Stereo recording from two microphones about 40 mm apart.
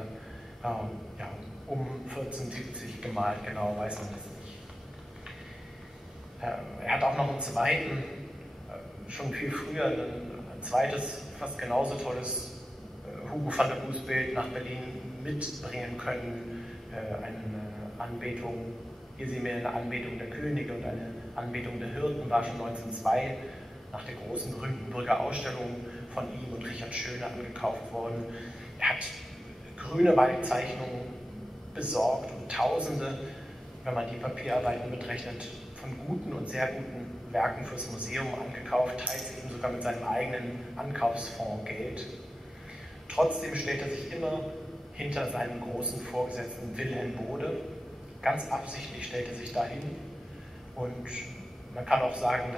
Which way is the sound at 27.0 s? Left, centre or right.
Centre.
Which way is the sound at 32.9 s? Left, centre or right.
Centre.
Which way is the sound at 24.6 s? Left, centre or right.
Centre.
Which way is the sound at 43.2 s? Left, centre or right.
Centre.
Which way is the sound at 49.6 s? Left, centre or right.
Centre.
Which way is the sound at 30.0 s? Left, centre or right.
Centre.